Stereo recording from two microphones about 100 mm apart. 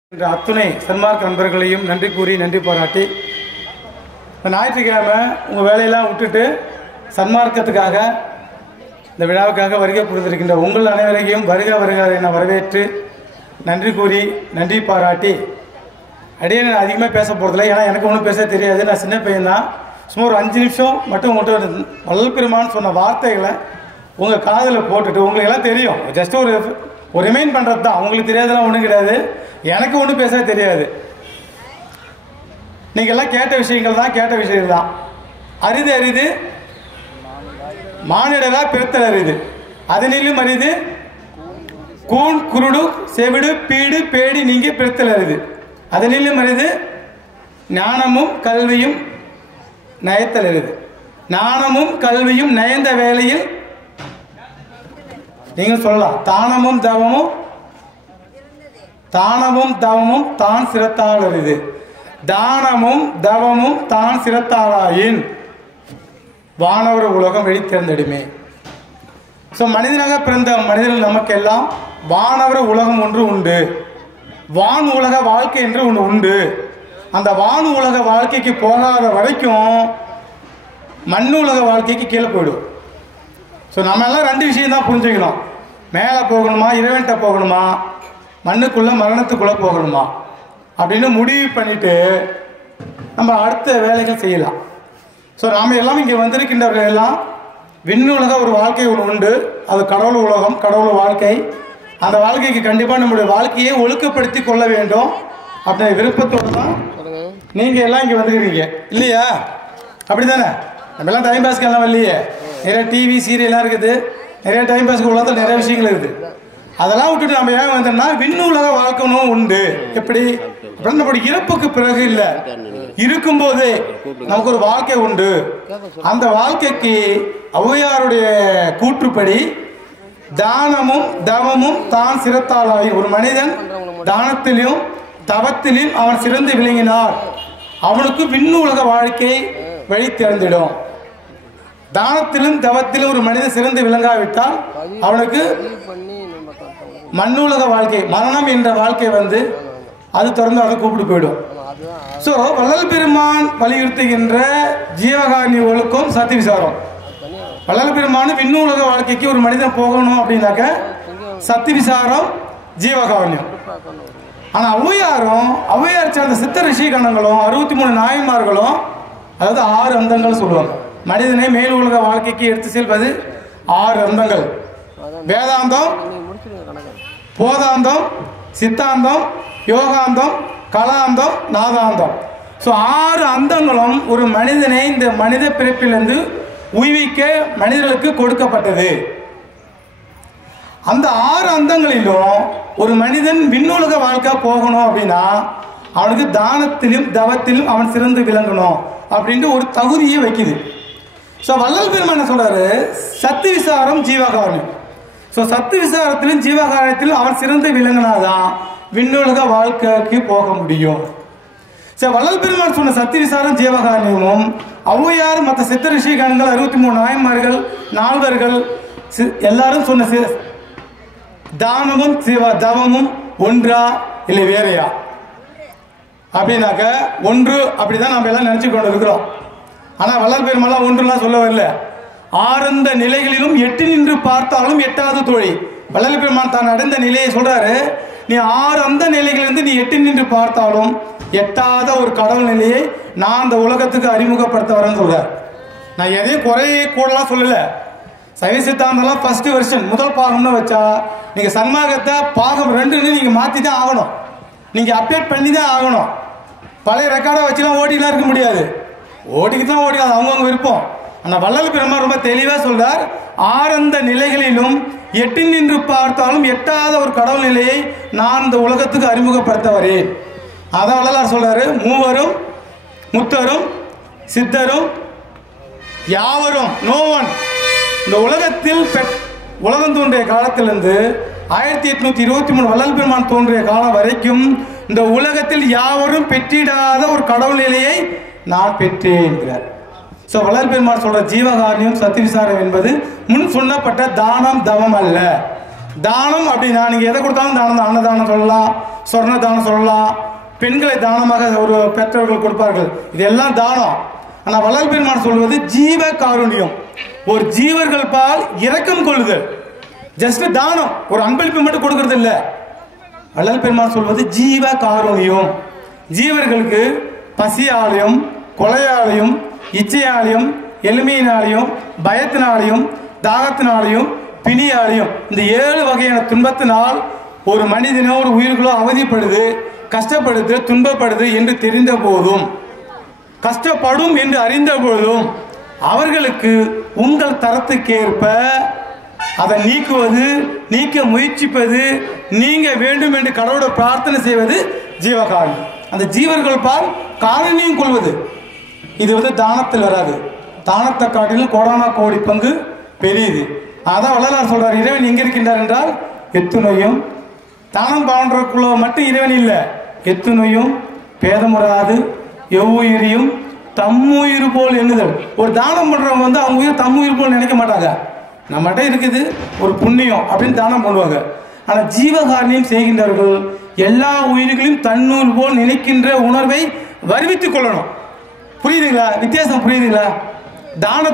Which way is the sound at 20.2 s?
30° left (ahead or behind).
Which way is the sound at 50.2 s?
25° left (ahead or behind).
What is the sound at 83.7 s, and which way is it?
A man's voice, 35° left (ahead or behind).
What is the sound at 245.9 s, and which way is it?
A man's voice, 35° left (ahead or behind).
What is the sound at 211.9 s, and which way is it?
A woman's voice, 30° left (ahead or behind).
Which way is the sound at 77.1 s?
35° left (ahead or behind).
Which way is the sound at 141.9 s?
35° left (ahead or behind).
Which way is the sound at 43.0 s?
25° left (ahead or behind).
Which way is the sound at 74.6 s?
35° left (ahead or behind).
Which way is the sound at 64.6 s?
25° left (ahead or behind).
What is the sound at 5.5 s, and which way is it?
A woman's voice, 50° left (ahead or behind).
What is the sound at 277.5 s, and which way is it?
Music, 15° left (ahead or behind).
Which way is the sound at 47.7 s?
35° left (ahead or behind).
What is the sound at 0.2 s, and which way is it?
A man's voice, 30° left (ahead or behind).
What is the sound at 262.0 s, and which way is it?
A man's voice, 30° left (ahead or behind).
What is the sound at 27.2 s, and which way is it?
A man's voice, 40° left (ahead or behind).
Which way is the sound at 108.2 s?
40° left (ahead or behind).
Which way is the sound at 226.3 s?
35° left (ahead or behind).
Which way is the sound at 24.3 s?
35° left (ahead or behind).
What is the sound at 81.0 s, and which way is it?
A man's voice, 35° left (ahead or behind).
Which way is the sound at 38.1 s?
30° left (ahead or behind).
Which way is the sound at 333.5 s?
25° left (ahead or behind).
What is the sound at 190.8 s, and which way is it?
A man's voice, 30° left (ahead or behind).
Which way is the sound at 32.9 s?
30° left (ahead or behind).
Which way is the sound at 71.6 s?
35° left (ahead or behind).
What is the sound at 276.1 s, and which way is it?
A man's voice, 35° left (ahead or behind).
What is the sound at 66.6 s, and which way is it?
A man's voice, 35° left (ahead or behind).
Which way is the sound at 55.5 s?
30° left (ahead or behind).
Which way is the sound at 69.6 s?
30° left (ahead or behind).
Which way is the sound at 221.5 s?
30° left (ahead or behind).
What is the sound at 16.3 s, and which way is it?
A man's voice, 30° left (ahead or behind).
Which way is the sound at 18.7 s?
45° left (ahead or behind).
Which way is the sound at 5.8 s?
35° left (ahead or behind).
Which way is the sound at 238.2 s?
30° left (ahead or behind).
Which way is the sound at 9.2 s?
30° left (ahead or behind).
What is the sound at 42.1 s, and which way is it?
A man's voice, 40° left (ahead or behind).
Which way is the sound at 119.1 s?
35° left (ahead or behind).